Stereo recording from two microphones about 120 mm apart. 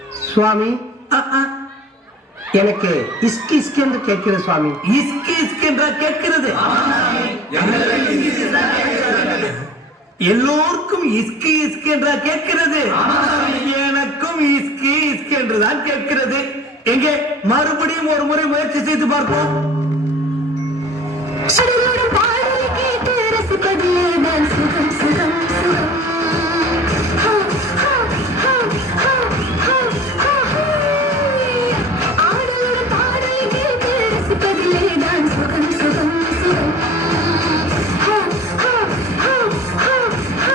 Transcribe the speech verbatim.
சுவாமி எனக்கு இஸ்கி இஸ்கி என்று கேட்கிறது சுவாமி. இஸ்கி இஸ்கி என்றா கேட்கிறது? எல்லோருக்கும் இஸ்கி இஸ்கி என்றா கேட்கிறது? எனக்கும் இஸ்கி இஸ்கி என்றுதான் கேட்கிறது. எங்கே மறுபடியும் ஒரு முறை முயற்சி செய்து பார்ப்போம்.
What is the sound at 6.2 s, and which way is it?
Speech, 25° right (ahead or behind).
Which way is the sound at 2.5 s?
25° right (ahead or behind).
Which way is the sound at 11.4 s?
25° right (ahead or behind).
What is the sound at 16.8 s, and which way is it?
Speech, 25° right (ahead or behind).